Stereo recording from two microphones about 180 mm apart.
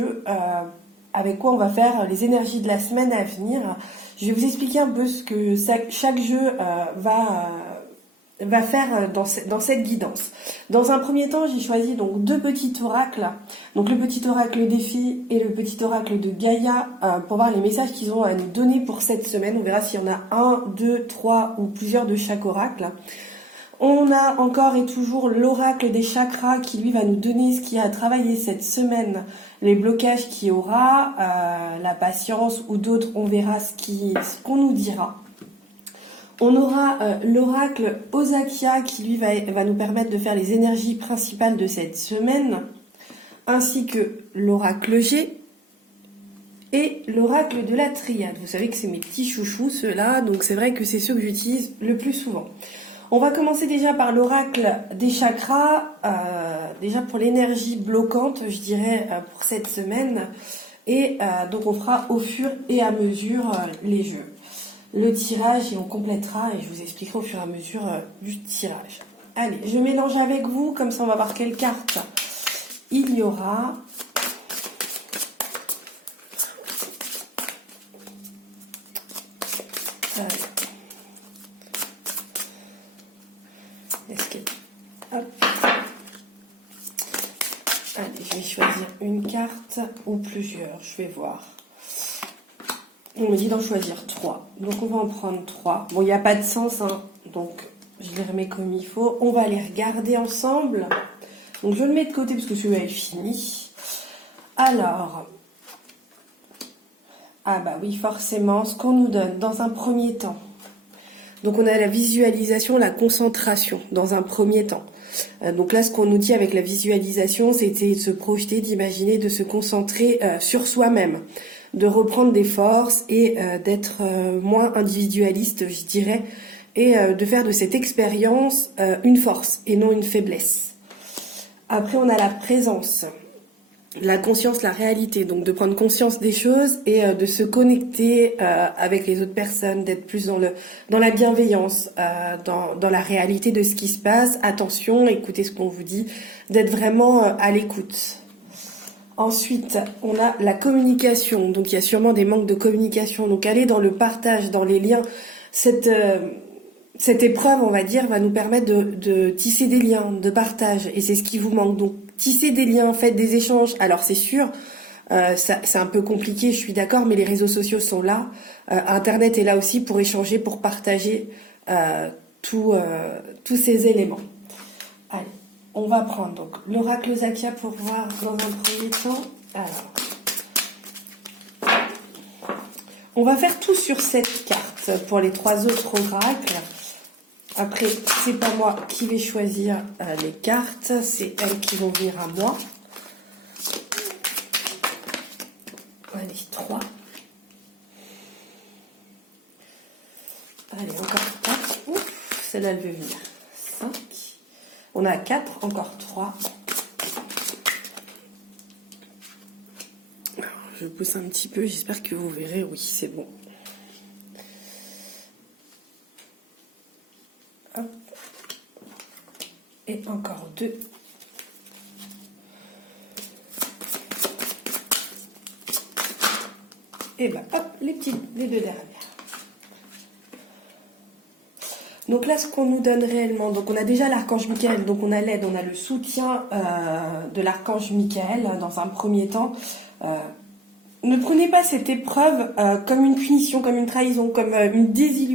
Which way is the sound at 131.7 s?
40° right (ahead or behind).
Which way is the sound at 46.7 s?
50° right (ahead or behind).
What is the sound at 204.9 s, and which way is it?
Speech, 40° right (ahead or behind).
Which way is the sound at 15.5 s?
30° right (ahead or behind).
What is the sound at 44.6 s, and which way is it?
A woman's voice, 55° right (ahead or behind).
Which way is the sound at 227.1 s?
45° right (ahead or behind).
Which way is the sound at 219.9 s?
40° right (ahead or behind).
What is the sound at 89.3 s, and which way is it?
Speech, 45° right (ahead or behind).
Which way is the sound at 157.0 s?
45° right (ahead or behind).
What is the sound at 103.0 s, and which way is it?
Speech, 40° right (ahead or behind).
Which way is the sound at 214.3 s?
45° right (ahead or behind).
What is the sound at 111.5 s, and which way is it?
Speech, 50° right (ahead or behind).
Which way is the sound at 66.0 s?
35° right (ahead or behind).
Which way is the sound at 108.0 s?
30° right (ahead or behind).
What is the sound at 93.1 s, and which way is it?
Speech, 40° right (ahead or behind).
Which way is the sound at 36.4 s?
35° right (ahead or behind).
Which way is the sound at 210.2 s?
60° right (ahead or behind).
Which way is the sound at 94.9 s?
30° right (ahead or behind).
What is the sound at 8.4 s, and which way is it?
Speech, 45° right (ahead or behind).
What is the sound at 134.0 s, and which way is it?
Speech, 60° right (ahead or behind).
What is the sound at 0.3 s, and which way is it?
Speech, 40° right (ahead or behind).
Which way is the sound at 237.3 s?
40° right (ahead or behind).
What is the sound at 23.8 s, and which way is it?
Speech, 40° right (ahead or behind).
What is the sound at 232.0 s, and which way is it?
Speech, 45° right (ahead or behind).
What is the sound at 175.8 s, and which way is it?
Speech, 30° right (ahead or behind).